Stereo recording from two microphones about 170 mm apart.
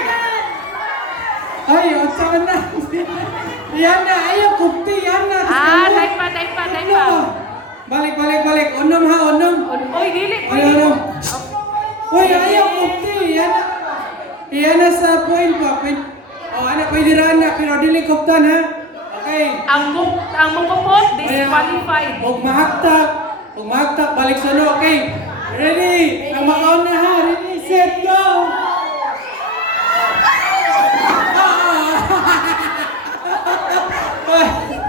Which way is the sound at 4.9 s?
65° right (ahead or behind).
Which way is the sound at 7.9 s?
65° right (ahead or behind).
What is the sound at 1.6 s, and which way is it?
A woman's voice, 65° right (ahead or behind).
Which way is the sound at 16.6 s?
60° right (ahead or behind).